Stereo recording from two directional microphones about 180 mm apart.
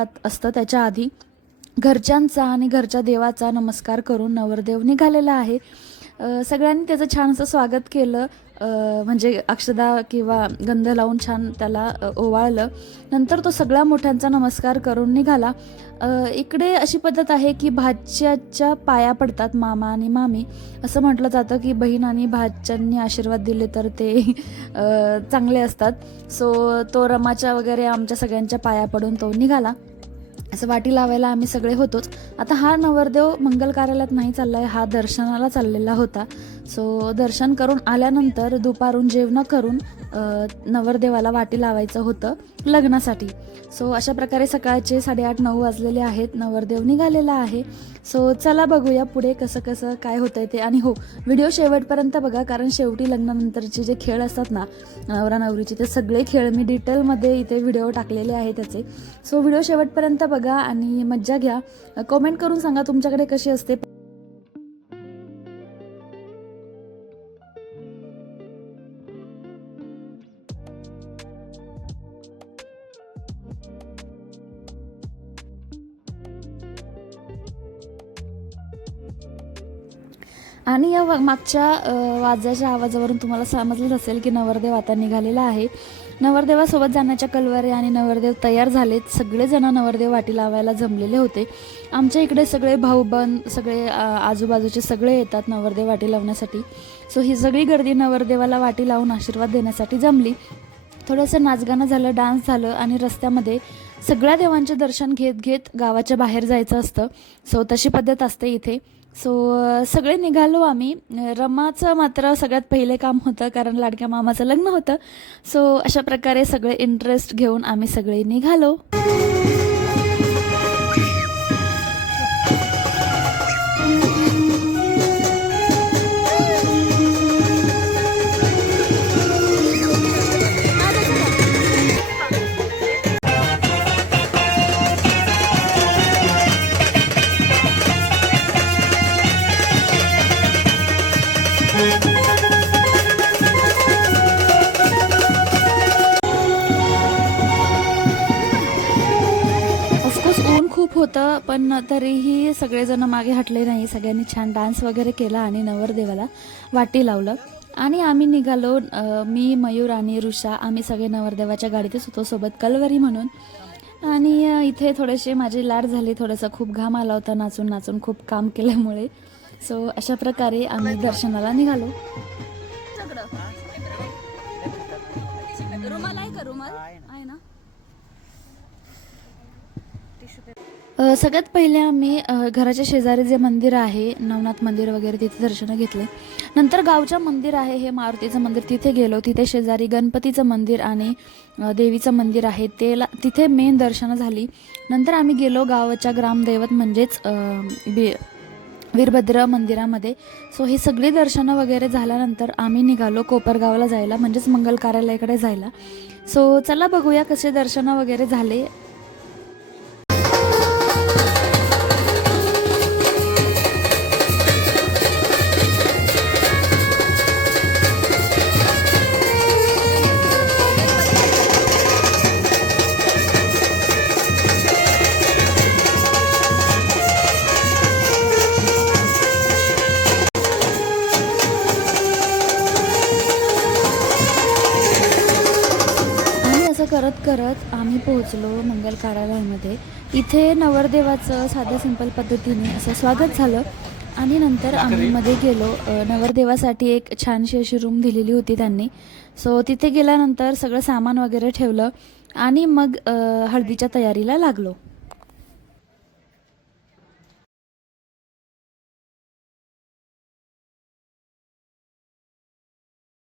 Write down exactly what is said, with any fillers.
असतं त्याच्या आधी घरच्यांचा आणि घरच्या देवाचा नमस्कार करून नवरदेव निघालेला आहे. सगळ्यांनी त्याचं छान असं स्वागत केलं, म्हणजे अक्षदा किंवा गंध लावून छान त्याला ओवाळलं. नंतर तो सगळ्या मोठ्यांचा नमस्कार करून निघाला. इकडे अशी पद्धत आहे की भाच्याच्या पाया पडतात मामा आणि मामी. असं म्हटलं जातं की बहीण आणि भाच्यांनी आशीर्वाद दिले तर ते चांगले असतात. सो तो रमाच्या वगैरे आमच्या सगळ्यांच्या पाया पडून तो निघाला. असं वाटी लावायला आम्ही सगळे होतोच. आता हा नवरदेव मंगल कार्यालयात नाही चाललाय, हा दर्शनाला चाललेला होता. सो दर्शन करून आल्यानंतर दुपारून जेवण करून नवरदेवाला वाटी लावायचं होतं लग्नासाठी. सो अशा प्रकारे सकाळचे साडेआठ नऊ वाजलेले आहेत, नवरदेव निघालेला आहे. सो चला बघूया पुढे कसं कसं काय होतंय ते. आणि हो, व्हिडिओ शेवटपर्यंत बघा, कारण शेवटी लग्नानंतरचे जे खेळ असतात ना नवरा नवरीचे, ते सगळे खेळ मी डिटेलमध्ये इथे व्हिडिओ टाकलेले आहे त्याचे. सो व्हिडिओ शेवटपर्यंत बघा आणि मज्जा घ्या. कमेंट करून सांगा तुमच्याकडे कशी असते. आणि या मागच्या वाजाच्या आवाजावरून तुम्हाला समजलं असेल की नवरदेव आता निघालेला आहे. नवरदेवासोबत जाण्याच्या कलवारे आणि नवरदेव तयार झालेत. सगळेजण नवरदेव वाटी लावायला जमलेले होते. आमच्या इकडे सगळे भाऊबंद, सगळे आजूबाजूचे सगळे येतात नवरदेव वाटी लावण्यासाठी. सो ही सगळी गर्दी नवरदेवाला वाटी लावून आशीर्वाद देण्यासाठी जमली. थोडंसं नाचगाणं झालं, डान्स झालं आणि रस्त्यामध्ये सगळ्या देवांचे दर्शन घेत घेत गावाच्या बाहेर जायचं असतं. सो तशी पद्धत असते इथे. सो सगळे निघालो आम्ही. रमाचं मात्र सगळ्यात पहिले काम होतं, कारण लाडक्या मामाचं लग्न होतं. सो अशा प्रकारे सगळे इंटरेस्ट घेऊन आम्ही सगळे निघालो. ऊन खूप होतं, पण तरीही सगळेजण मागे हटले नाही. सगळ्यांनी छान डान्स वगैरे केला आणि नवरदेवाला वाटी लावलं. आणि आम्ही निघालो. मी, मयूर आणि ऋषा आम्ही सगळे नवरदेवाच्या गाडीतच होतो सोबत कलवरी म्हणून. आणि इथे थोडेसे माझी लाड झाली, थोडंसं खूप घाम आला होता नाचून नाचून खूप काम केल्यामुळे. सो अशा प्रकारे आम्ही दर्शनाला निघालो. रुमाल आहे का? रुमाल आहे ना. सगळ्यात पहिले आम्ही घराच्या शेजारी जे मंदिर आहे नवनाथ मंदिर वगैरे तिथे दर्शन घेतले. नंतर गावच्या मंदिर आहे हे मारुतीचं मंदिर, तिथे गेलो. तिथे शेजारी गणपतीचं मंदिर आणि देवीचं मंदिर आहे, ते तिथे मेन दर्शनं झाली. नंतर आम्ही गेलो गावाच्या ग्रामदैवत म्हणजेच बे वीरभद्र मंदिरामध्ये. सो ही सगळी दर्शनं वगैरे झाल्यानंतर आम्ही निघालो कोपरगावला जायला, म्हणजेच मंगल कार्यालयाकडे जायला. सो चला बघूया कसे दर्शनं वगैरे झाले. करत करत आम्ही पोहोचलो मंगल कार्यालयामध्ये. इथे नवरदेवाचं साध्या सिंपल पद्धतीने असं स्वागत झालं. आणि नंतर आम्ही मध्ये गेलो. नवरदेवासाठी एक छानशी अशी रूम दिलेली होती त्यांनी. सो तिथे गेल्यानंतर सगळं सामान वगैरे ठेवलं आणि मग हळदीच्या तयारीला लागलो.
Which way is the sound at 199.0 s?
60° right (ahead or behind).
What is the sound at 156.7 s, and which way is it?
A woman's voice, 55° right (ahead or behind).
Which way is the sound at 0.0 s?
45° right (ahead or behind).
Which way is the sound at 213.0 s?
50° left (ahead or behind).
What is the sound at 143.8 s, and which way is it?
Music, 20° left (ahead or behind).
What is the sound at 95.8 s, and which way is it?
A woman's voice, 45° right (ahead or behind).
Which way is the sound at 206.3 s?
50° right (ahead or behind).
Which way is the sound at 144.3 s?
40° left (ahead or behind).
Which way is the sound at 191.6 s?
60° right (ahead or behind).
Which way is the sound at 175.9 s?
30° left (ahead or behind).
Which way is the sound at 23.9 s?
45° right (ahead or behind).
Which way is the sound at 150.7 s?
50° right (ahead or behind).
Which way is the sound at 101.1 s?
45° right (ahead or behind).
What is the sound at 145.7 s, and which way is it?
Music, 25° left (ahead or behind).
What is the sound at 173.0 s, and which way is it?
Music, 15° left (ahead or behind).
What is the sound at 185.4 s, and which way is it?
Speech, 55° right (ahead or behind).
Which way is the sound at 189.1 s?
55° right (ahead or behind).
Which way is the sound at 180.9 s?
50° right (ahead or behind).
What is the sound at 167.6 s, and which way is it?
A woman's voice, 40° right (ahead or behind).